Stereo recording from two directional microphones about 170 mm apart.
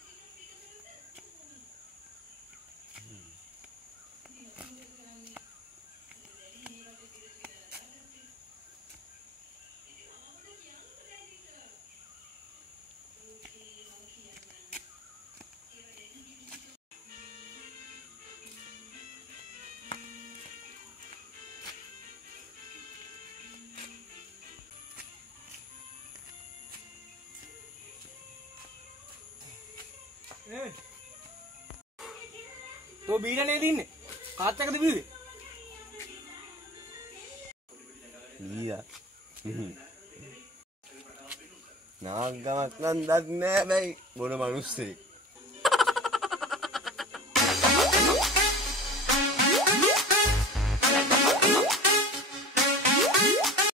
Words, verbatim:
तो बीड़ा नहीं दिन काट तक दबी iya nagamak nandat ne bay bono manusia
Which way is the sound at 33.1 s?
10° right (ahead or behind).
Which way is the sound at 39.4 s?
15° right (ahead or behind).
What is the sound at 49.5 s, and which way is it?
Music, centre (ahead or behind).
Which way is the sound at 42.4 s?
20° right (ahead or behind).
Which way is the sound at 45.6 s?
Centre (ahead or behind).